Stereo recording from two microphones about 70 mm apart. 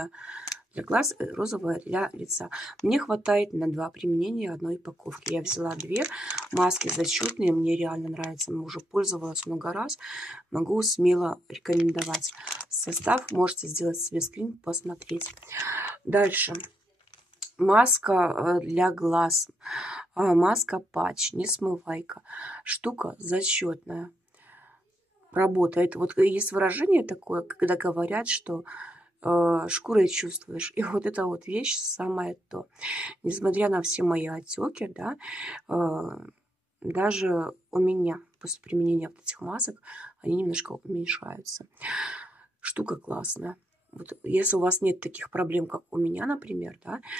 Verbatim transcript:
для глаз, розовая для лица. Мне хватает на два применения одной упаковки. Я взяла две маски защитные, мне реально нравится, мы уже пользовалась много раз, могу смело рекомендовать. Состав можете сделать себе скрин, посмотреть. Дальше. Маска для глаз. Маска патч, не смывайка. Штука защитная. Работает. Вот есть выражение такое, когда говорят, что э, шкурой чувствуешь. И вот эта вот вещь самое то. Несмотря на все мои отеки, да, э, даже у меня после применения вот этих масок они немножко уменьшаются. Штука классная. Вот, если у вас нет таких проблем, как у меня, например, да,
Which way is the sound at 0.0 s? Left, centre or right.
Centre.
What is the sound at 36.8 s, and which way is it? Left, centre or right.
Speech, right.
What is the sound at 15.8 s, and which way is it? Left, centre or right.
Speech, right.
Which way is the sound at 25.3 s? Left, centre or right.
Right.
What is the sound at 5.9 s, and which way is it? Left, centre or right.
Speech, right.